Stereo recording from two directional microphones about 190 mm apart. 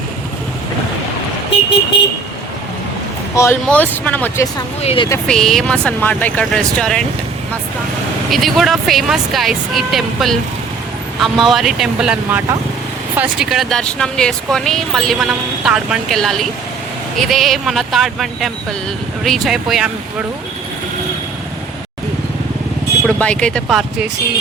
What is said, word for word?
Almost మనం వచ్చేసాము. ఇదైతే ఫేమస్ అనమాట ఇక్కడ రెస్టారెంట్ మస్తా. ఇది కూడా ఫేమస్ గైస్, ఈ టెంపుల్ అమ్మవారి టెంపుల్ అనమాట. ఫస్ట్ ఇక్కడ దర్శనం చేసుకొని మళ్ళీ మనం తాడ్బండ్కి వెళ్ళాలి. ఇదే మన తాడ్బండ్ టెంపుల్. రీచ్ అయిపోయాం ఇప్పుడు. ఇప్పుడు బైక్ అయితే పార్క్ చేసి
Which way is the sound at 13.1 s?
5° right (ahead or behind).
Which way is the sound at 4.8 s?
35° left (ahead or behind).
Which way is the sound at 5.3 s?
Centre (ahead or behind).